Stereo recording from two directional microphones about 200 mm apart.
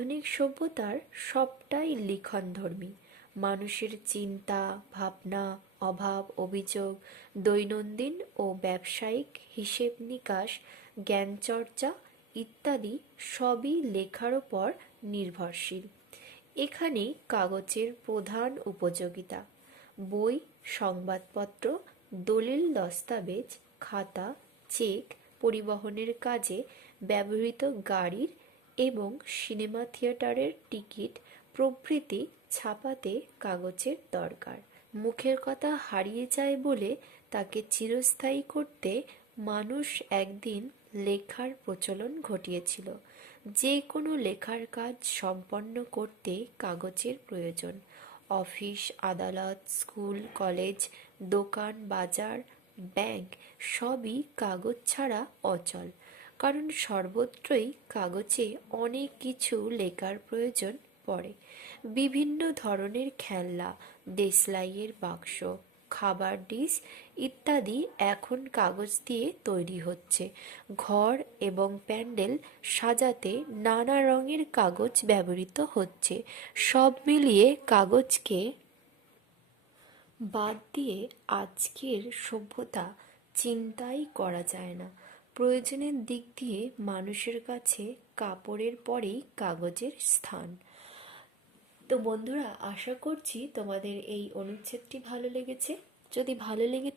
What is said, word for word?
আধুনিক সভ্যতার সবটাই লিখনধর্মী। মানুষের চিন্তা ভাবনা, অভাব অভিযোগ, দৈনন্দিন ও ব্যবসায়িক হিসেব নিকাশ, জ্ঞানচর্চা ইত্যাদি সবই লেখার ওপর নির্ভরশীল। এখানে কাগজের প্রধান উপযোগিতা। বই, সংবাদপত্র, দলিল দস্তাবেজ, খাতা, চেক, পরিবহনের কাজে ব্যবহৃত গাড়ির এবং সিনেমা থিয়েটারের টিকিট প্রভৃতি ছাপাতে কাগজের দরকার। মুখের কথা হারিয়ে যায় বলে তাকে চিরস্থায়ী করতে মানুষ একদিন লেখার প্রচলন ঘটিয়েছিল। যে কোনো লেখার কাজ সম্পন্ন করতে কাগজের প্রয়োজন। অফিস, আদালত, স্কুল, কলেজ, দোকান, বাজার, ব্যাংক সবই কাগজ ছাড়া অচল। কারণ সর্বত্রই কাগজে অনেক কিছু লেখার প্রয়োজন পড়ে। বিভিন্ন ধরনের খেলনা, দেশলাইয়ের বাক্স, খাবার ডিশ ইত্যাদি এখন কাগজ দিয়ে তৈরি হচ্ছে। ঘর এবং প্যান্ডেল সাজাতে নানা রঙের কাগজ ব্যবহৃত হচ্ছে। সব মিলিয়ে কাগজকে বাদ দিয়ে আজকের সভ্যতা চিন্তাই করা যায় না। প্রয়োজনের দিক দিয়ে মানুষের কাছে কাপড়ের পরেই কাগজের স্থান। তো বন্ধুরা, আশা করছি তোমাদের এই অনুচ্ছেদটি ভালো লেগেছে। যদি ভালো লেগে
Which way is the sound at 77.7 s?
40° right (ahead or behind).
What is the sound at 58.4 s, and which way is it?
Speech, 50° right (ahead or behind).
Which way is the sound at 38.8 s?
50° right (ahead or behind).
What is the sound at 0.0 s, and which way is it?
A woman's voice, 50° right (ahead or behind).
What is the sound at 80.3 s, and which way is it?
A woman's voice, 30° right (ahead or behind).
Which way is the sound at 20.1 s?
50° right (ahead or behind).